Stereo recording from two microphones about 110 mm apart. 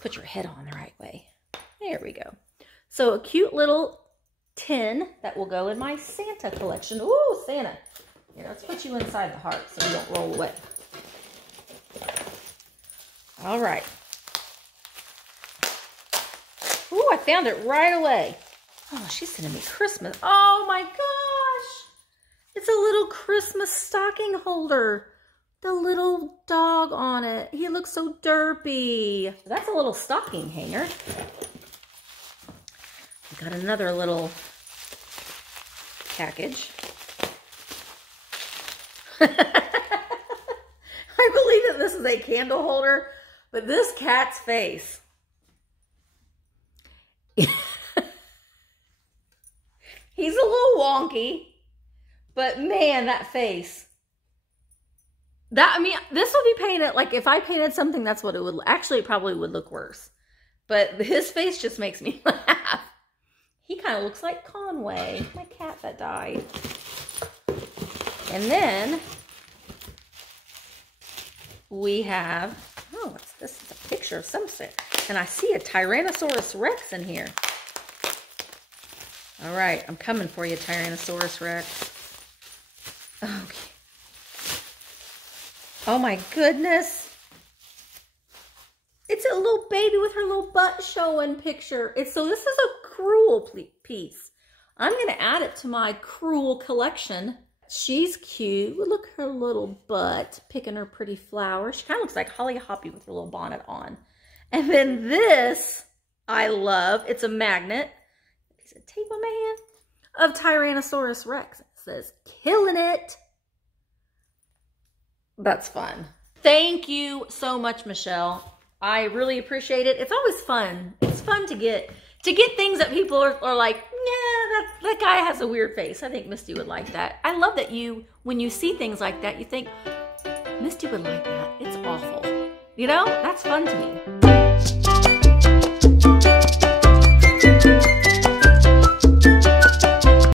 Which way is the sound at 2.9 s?
15° left (ahead or behind).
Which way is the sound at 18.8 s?
5° right (ahead or behind).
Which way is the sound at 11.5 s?
85° right.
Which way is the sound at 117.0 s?
5° left (ahead or behind).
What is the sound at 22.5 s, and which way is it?
Speech, 5° left (ahead or behind).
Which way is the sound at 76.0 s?
10° right (ahead or behind).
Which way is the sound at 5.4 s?
10° right (ahead or behind).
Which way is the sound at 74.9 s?
5° left (ahead or behind).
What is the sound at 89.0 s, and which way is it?
A woman's voice, centre (ahead or behind).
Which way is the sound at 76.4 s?
10° left (ahead or behind).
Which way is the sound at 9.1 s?
25° right (ahead or behind).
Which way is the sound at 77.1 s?
5° right (ahead or behind).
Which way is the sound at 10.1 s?
70° right (ahead or behind).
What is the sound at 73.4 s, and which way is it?
Speech, 25° left (ahead or behind).